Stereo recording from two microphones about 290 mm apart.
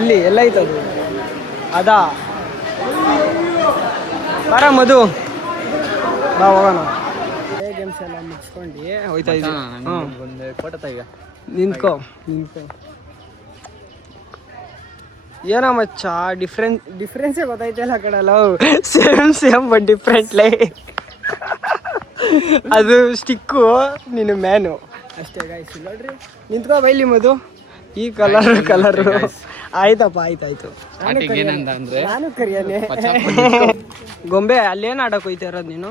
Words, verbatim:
ಇಲ್ಲಿ ಎಲ್ಲ ಐತದು ಅದಾ ಬರ ಮಧು ಬಾ ಹೋಗೋಣ. ಗೇಮ್ಸ್ ಎಲ್ಲ ಮುಗಿಸ್ಕೊಂಡು ಹೋಯ್ತಾ ಇದ್ದೀವಿ. ಒಂದು ಫೋಟೋ ತೆಗೆ ನಿಂತ್ಕೋ ನಿಂತ್ಕೋ. ಏನೋ ಮಚ್ಚ ಡಿಫ್ರೆನ್ಸ್ ಡಿಫ್ರೆನ್ಸೇ ಗೊತ್ತಾಯ್ತಲ್ಲ ಆ ಕಡೆ ಎಲ್ಲ ಸೇಮ್ ಸೇಮ್ ಬಟ್ ಡಿಫ್ರೆಂಟ್ಲೇ. ಅದು ಸ್ಟಿಕ್ಕು ನೀನು ಮ್ಯಾನು ಅಷ್ಟೇ ಗಾಯ್ಸ್. ನೋಡ್ರಿ ನಿಂತ್ಕೋ ಬೈಲಿ ಮಧು. ಈ ಕಲರ್ ಕಲರು ಆಯ್ತಪ್ಪ ಆಯ್ತಾಯ್ತು. ನಾನು ಕರಿಯಾನೆ ಗೊಂಬೆ ಅಲ್ಲೇನು ಆಡಕ್ಕೆ ಹೋಯ್ತಾ ಇರೋದು ನೀನು?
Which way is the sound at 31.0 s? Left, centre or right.
Right.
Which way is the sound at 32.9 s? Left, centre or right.
Right.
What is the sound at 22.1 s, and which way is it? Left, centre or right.
Speech, centre.